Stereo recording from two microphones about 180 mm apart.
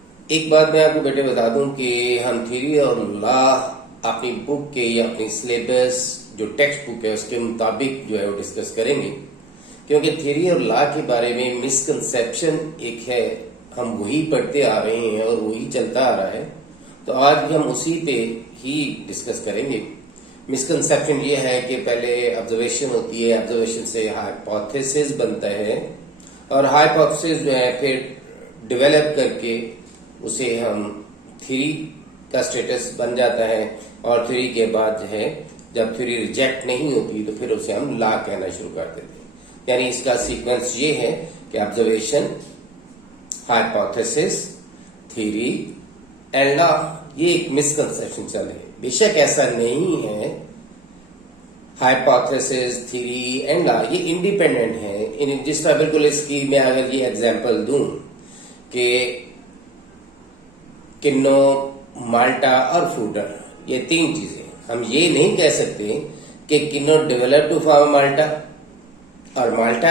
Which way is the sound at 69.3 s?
30° left (ahead or behind).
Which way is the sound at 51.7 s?
30° left (ahead or behind).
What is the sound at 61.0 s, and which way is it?
A man's voice, 35° left (ahead or behind).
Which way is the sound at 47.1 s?
30° left (ahead or behind).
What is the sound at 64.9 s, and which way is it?
A man's voice, 30° left (ahead or behind).